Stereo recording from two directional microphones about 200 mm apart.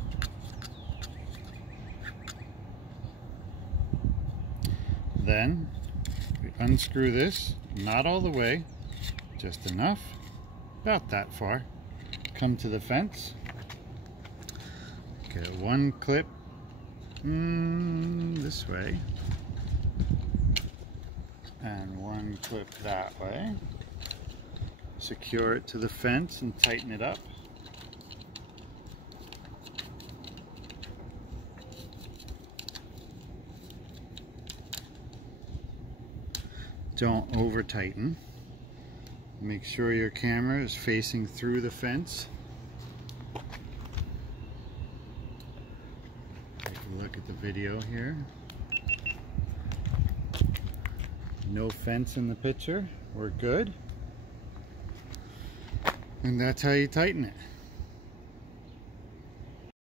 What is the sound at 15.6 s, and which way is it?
Speech, 50° right (ahead or behind).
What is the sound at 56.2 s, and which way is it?
Speech, 45° right (ahead or behind).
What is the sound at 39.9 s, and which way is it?
Speech, 55° right (ahead or behind).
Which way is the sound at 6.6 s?
45° right (ahead or behind).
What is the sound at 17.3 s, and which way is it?
Speech, 45° right (ahead or behind).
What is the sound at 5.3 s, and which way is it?
Speech, 40° right (ahead or behind).